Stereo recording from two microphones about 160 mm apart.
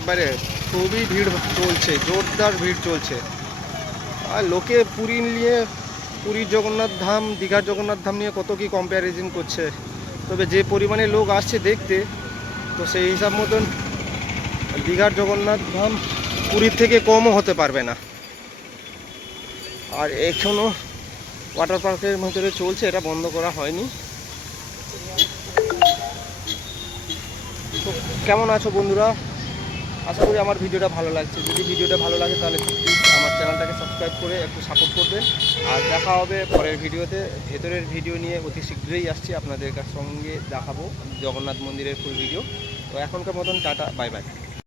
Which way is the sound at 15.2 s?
15° left (ahead or behind).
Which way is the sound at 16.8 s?
10° right (ahead or behind).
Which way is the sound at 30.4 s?
Centre (ahead or behind).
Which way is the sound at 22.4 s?
Centre (ahead or behind).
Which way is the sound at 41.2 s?
5° right (ahead or behind).